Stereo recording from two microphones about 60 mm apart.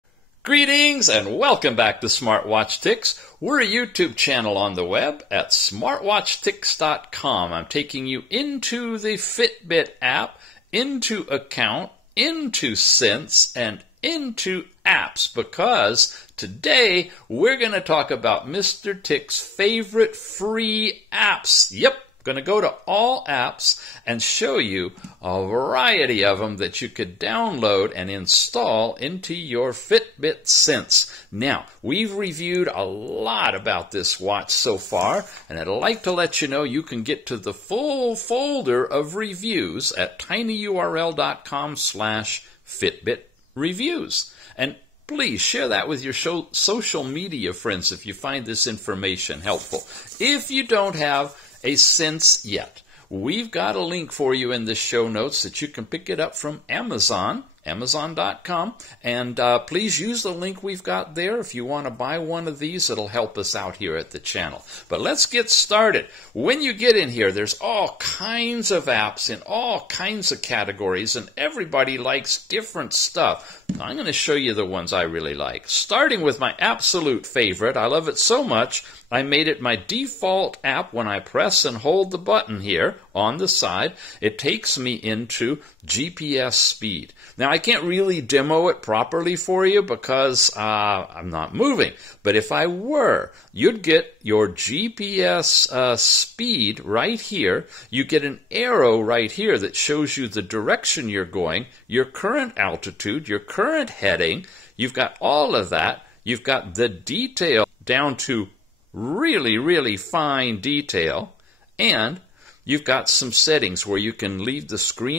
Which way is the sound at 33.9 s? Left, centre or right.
Right.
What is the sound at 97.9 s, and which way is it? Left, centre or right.
Speech, right.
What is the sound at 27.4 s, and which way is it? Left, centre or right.
Speech, right.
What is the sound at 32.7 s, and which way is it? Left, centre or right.
Speech, right.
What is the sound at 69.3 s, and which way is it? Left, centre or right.
Speech, right.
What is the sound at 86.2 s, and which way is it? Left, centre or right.
Speech, right.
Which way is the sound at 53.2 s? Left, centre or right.
Centre.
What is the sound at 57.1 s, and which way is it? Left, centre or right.
Speech, right.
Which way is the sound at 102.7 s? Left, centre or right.
Right.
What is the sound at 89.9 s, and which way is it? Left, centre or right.
Speech, right.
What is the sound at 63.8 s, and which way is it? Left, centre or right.
Speech, right.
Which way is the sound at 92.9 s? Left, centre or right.
Right.